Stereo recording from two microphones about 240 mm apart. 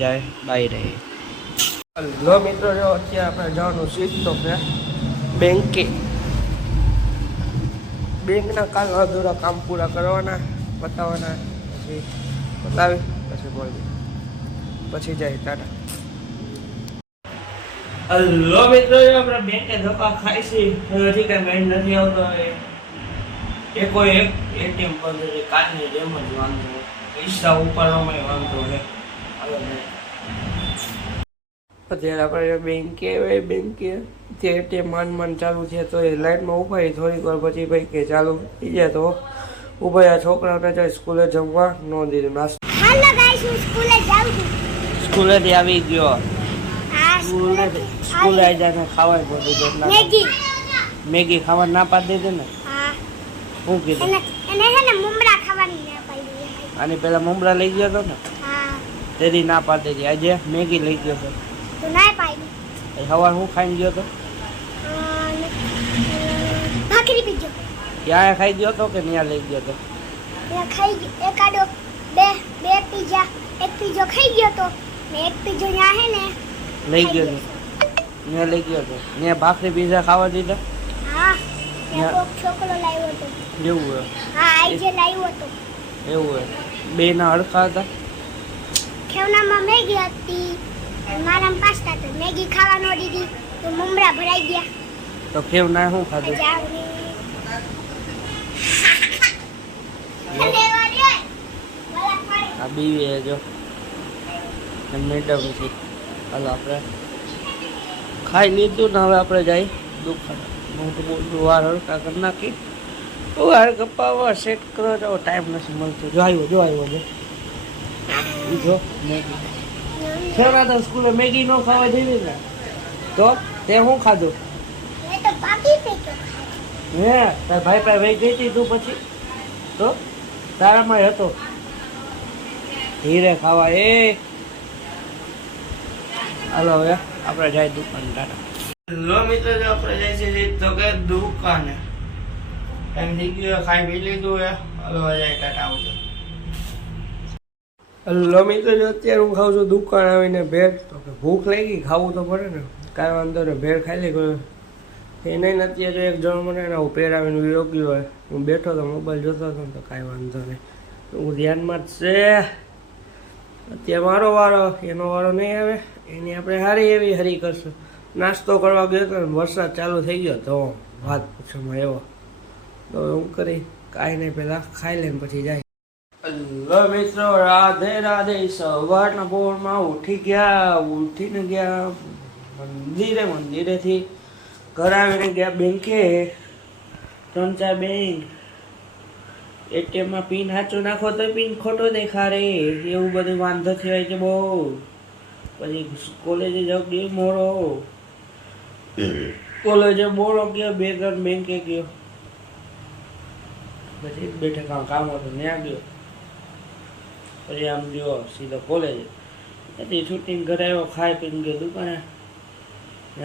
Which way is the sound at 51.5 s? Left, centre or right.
Right.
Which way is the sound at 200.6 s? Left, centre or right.
Centre.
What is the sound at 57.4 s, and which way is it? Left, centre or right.
Speech, right.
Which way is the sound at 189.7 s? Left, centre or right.
Centre.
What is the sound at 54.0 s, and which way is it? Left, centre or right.
A child's voice, centre.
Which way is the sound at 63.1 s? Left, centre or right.
Right.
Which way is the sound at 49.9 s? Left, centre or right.
Centre.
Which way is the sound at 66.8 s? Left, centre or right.
Centre.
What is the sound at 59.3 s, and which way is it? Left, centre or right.
Speech, right.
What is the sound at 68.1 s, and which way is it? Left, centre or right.
Speech, right.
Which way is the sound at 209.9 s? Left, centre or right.
Centre.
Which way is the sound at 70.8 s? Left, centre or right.
Centre.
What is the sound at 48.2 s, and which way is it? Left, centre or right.
Speech, right.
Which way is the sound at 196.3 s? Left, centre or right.
Centre.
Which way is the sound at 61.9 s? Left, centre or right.
Centre.